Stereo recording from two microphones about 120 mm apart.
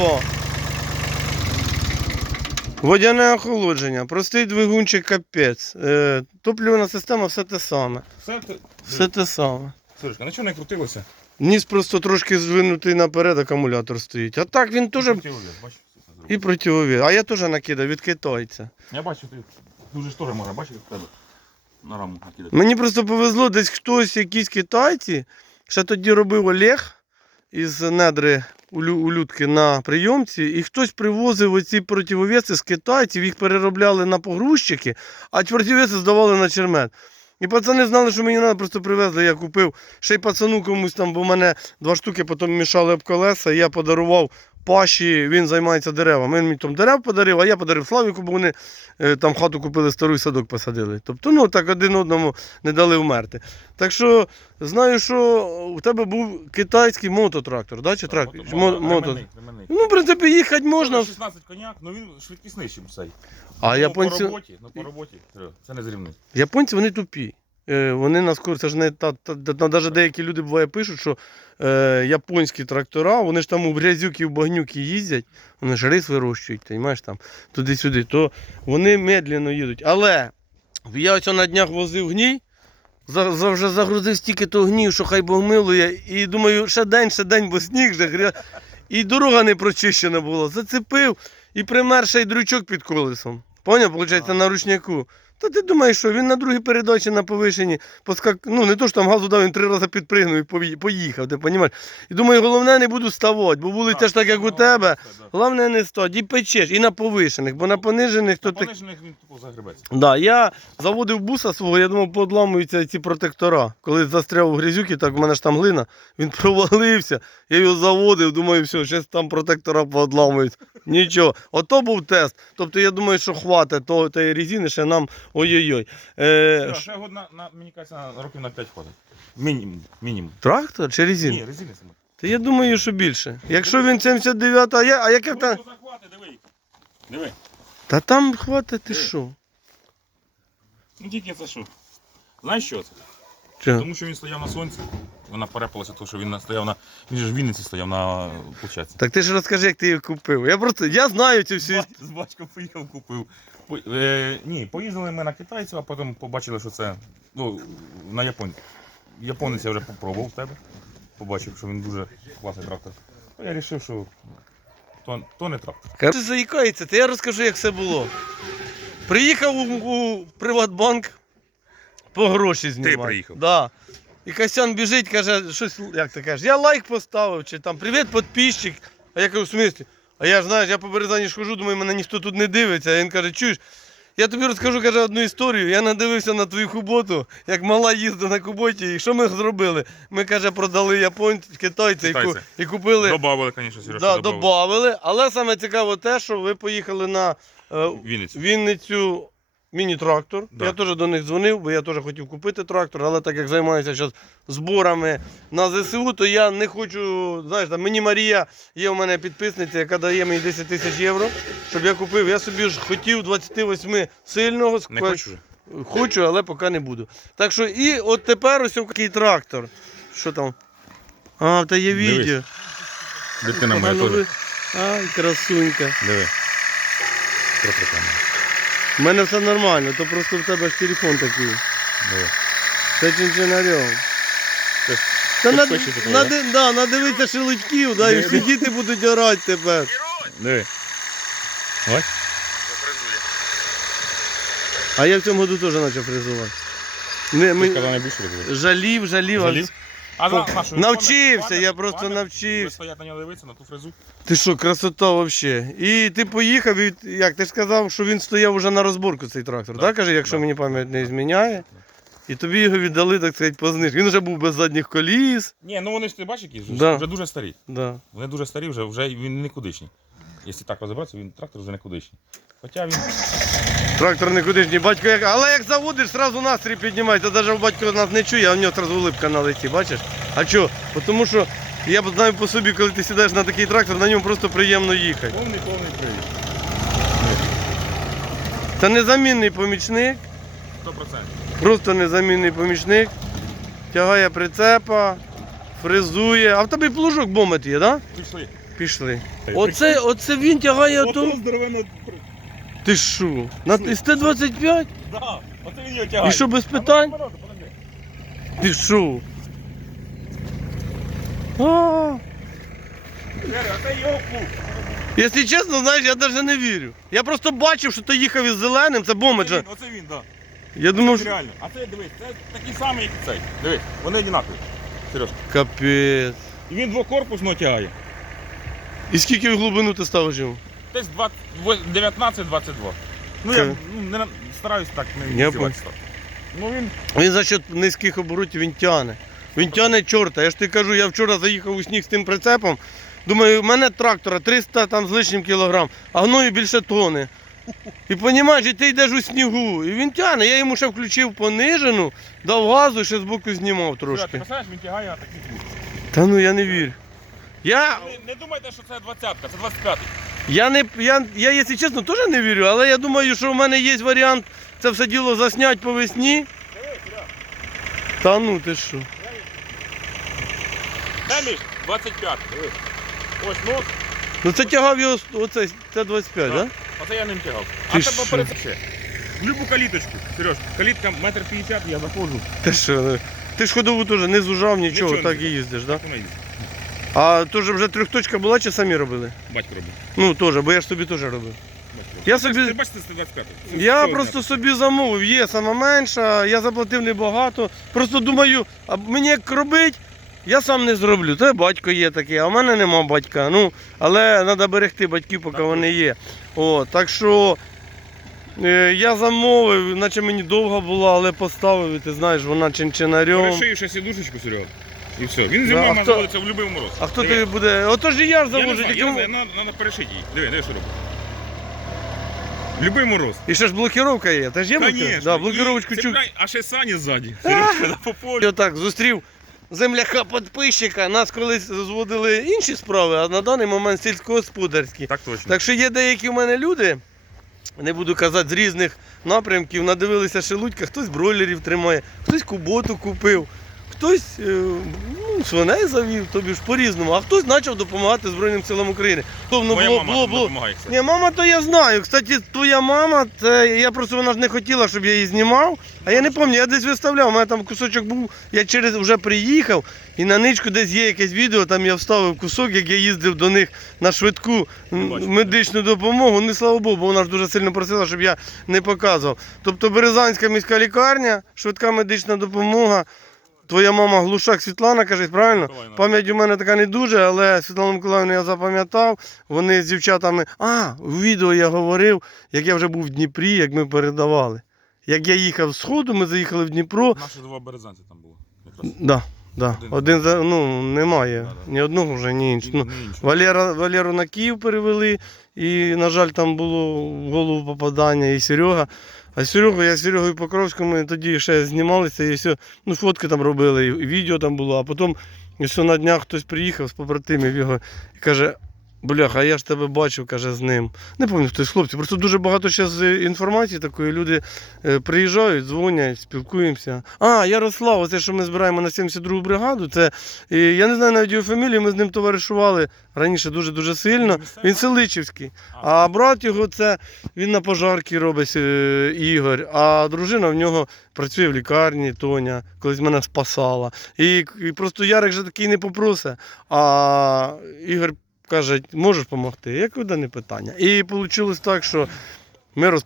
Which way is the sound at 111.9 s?
90° left.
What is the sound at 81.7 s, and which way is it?
Speech, 70° left (ahead or behind).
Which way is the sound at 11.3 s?
5° right (ahead or behind).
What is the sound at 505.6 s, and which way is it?
Speech, 70° left (ahead or behind).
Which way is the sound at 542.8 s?
40° left (ahead or behind).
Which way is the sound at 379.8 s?
90° right.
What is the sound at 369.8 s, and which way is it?
Vehicle, 85° left.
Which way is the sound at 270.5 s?
55° left (ahead or behind).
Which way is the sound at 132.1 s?
55° left (ahead or behind).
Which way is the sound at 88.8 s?
10° left (ahead or behind).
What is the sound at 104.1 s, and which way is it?
Speech, 15° left (ahead or behind).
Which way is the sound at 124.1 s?
70° left (ahead or behind).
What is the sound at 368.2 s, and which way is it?
Speech, 15° left (ahead or behind).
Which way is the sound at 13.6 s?
5° left (ahead or behind).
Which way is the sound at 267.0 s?
50° left (ahead or behind).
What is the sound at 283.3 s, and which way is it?
Speech, 15° left (ahead or behind).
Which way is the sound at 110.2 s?
65° left (ahead or behind).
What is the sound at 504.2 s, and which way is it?
Speech, 70° left (ahead or behind).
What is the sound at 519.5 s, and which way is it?
Speech, 50° left (ahead or behind).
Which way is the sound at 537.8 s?
55° left (ahead or behind).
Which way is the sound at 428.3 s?
Centre (ahead or behind).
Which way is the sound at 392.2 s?
25° left (ahead or behind).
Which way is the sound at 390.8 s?
40° left (ahead or behind).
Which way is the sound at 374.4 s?
5° right (ahead or behind).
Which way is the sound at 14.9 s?
10° right (ahead or behind).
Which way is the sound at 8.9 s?
20° left (ahead or behind).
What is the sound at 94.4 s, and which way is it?
Speech, 30° left (ahead or behind).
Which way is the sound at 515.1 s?
45° left (ahead or behind).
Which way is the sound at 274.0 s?
20° left (ahead or behind).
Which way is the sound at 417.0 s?
25° left (ahead or behind).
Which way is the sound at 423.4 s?
20° left (ahead or behind).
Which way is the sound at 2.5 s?
15° left (ahead or behind).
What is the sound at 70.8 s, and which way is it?
Speech, 35° left (ahead or behind).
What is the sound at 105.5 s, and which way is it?
Speech, 65° left (ahead or behind).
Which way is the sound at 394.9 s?
40° left (ahead or behind).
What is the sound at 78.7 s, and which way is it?
Speech, 65° left (ahead or behind).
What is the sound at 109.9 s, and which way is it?
Speech, 50° left (ahead or behind).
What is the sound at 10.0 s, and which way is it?
Speech, 45° left (ahead or behind).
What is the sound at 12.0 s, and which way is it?
Speech, 15° left (ahead or behind).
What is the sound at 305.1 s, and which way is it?
Speech, 60° right (ahead or behind).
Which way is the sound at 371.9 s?
Centre (ahead or behind).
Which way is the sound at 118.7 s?
75° left (ahead or behind).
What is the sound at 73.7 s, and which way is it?
Speech, 35° left (ahead or behind).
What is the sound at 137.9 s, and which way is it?
Speech, 30° left (ahead or behind).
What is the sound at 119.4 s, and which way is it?
Speech, 30° left (ahead or behind).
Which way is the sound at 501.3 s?
50° left (ahead or behind).